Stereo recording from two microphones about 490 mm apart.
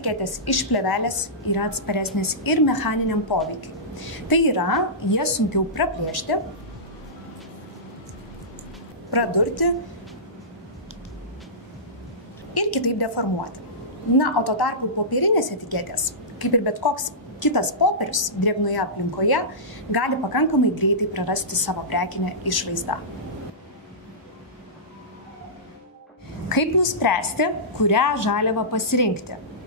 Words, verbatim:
Etiketės iš plėvelės yra atsparesnės ir mechaniniam poveikiui. Tai yra, jie sunkiau praplėšti, pradurti ir kitaip deformuoti. Na, o tuo tarpu popierinės etiketės, kaip ir bet koks kitas popierius drėgnoje aplinkoje, gali pakankamai greitai prarasti savo prekinę išvaizdą. Kaip nuspręsti, kurią žaliavą pasirinkti?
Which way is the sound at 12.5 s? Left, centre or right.
Left.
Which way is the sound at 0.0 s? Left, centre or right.
Left.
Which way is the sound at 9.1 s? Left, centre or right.
Left.